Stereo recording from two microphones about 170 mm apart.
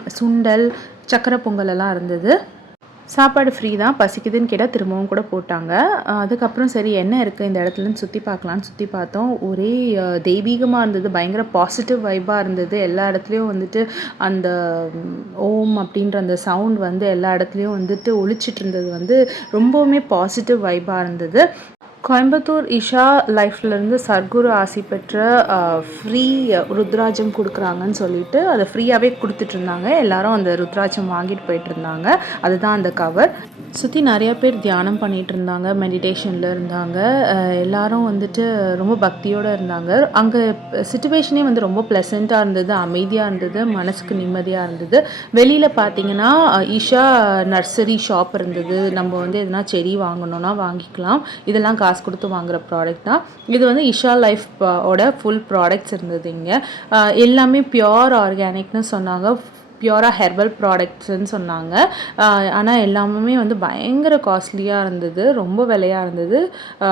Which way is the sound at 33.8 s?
30° right (ahead or behind).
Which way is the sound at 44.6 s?
20° right (ahead or behind).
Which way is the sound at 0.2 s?
20° right (ahead or behind).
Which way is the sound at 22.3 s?
15° right (ahead or behind).